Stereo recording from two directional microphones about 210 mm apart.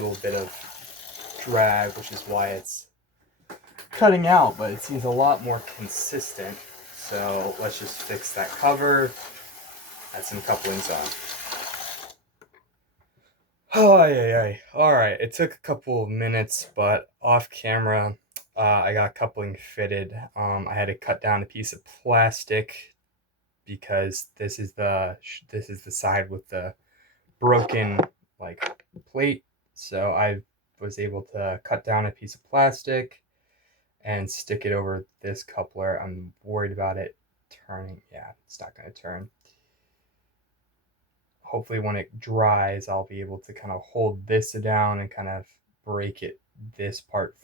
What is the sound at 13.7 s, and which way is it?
Speech, 45° right (ahead or behind).